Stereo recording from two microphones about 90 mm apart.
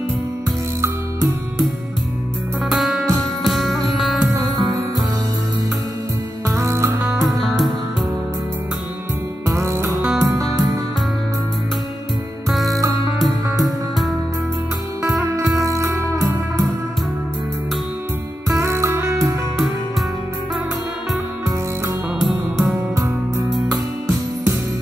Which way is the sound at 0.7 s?
30° right (ahead or behind).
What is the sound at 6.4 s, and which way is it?
Music, 35° right (ahead or behind).